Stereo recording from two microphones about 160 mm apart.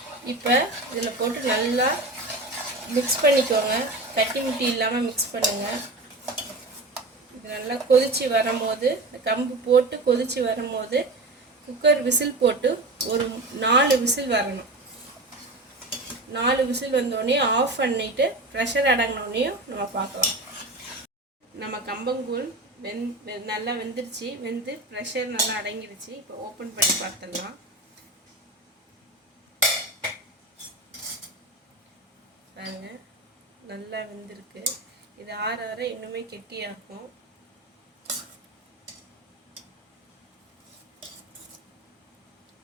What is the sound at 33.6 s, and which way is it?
A woman's voice, 90° right.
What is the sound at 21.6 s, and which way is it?
A woman's voice, 85° right.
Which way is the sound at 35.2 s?
90° right.